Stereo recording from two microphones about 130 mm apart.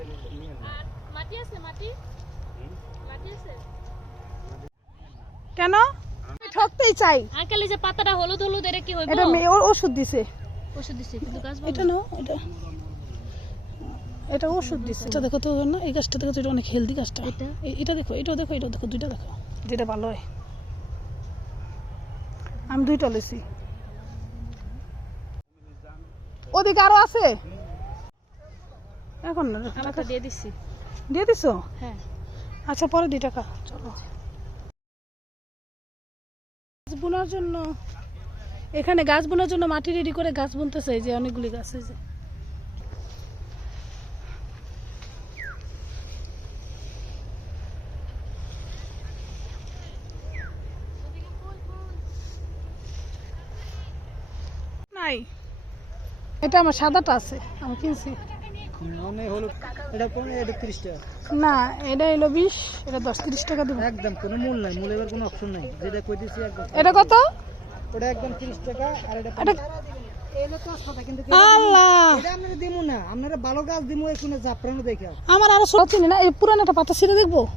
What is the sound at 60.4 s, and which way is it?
Speech, 20° left (ahead or behind).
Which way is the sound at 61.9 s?
35° left (ahead or behind).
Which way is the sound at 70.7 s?
50° left (ahead or behind).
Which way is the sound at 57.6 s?
60° left (ahead or behind).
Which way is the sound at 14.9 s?
40° left (ahead or behind).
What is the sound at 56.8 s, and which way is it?
Speech, 90° left.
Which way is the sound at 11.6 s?
40° left (ahead or behind).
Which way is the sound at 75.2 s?
55° left (ahead or behind).